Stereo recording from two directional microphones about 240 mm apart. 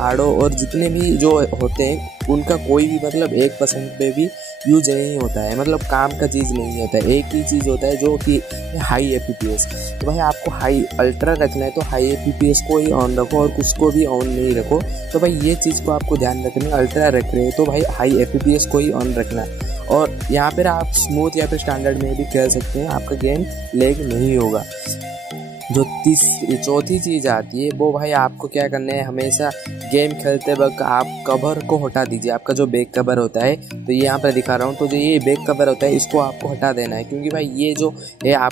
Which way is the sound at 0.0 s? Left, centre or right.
Centre.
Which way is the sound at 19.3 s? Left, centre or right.
Centre.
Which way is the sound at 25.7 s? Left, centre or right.
Centre.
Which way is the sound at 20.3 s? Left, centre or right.
Centre.